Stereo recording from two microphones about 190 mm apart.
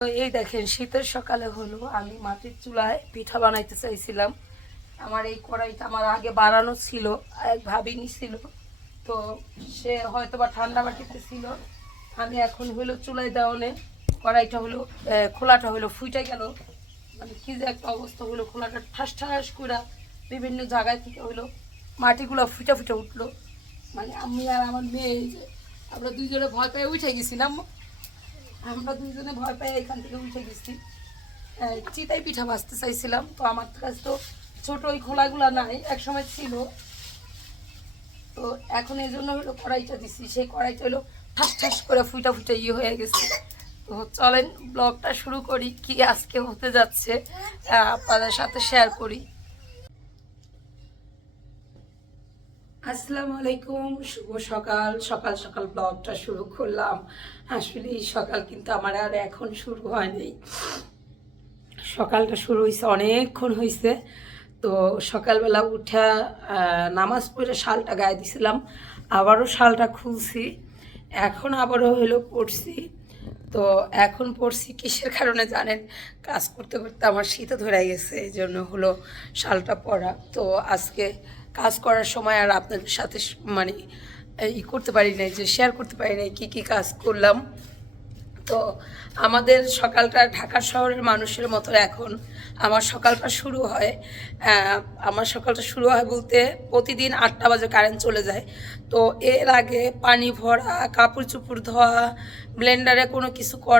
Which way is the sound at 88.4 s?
5° right (ahead or behind).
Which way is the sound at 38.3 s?
15° left (ahead or behind).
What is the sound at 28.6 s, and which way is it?
Speech, 20° left (ahead or behind).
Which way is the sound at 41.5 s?
15° left (ahead or behind).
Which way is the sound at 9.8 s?
10° left (ahead or behind).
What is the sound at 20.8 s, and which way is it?
A woman's voice, 5° left (ahead or behind).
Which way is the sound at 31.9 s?
20° left (ahead or behind).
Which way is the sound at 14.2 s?
Centre (ahead or behind).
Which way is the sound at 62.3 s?
10° right (ahead or behind).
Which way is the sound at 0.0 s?
5° left (ahead or behind).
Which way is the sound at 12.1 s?
10° left (ahead or behind).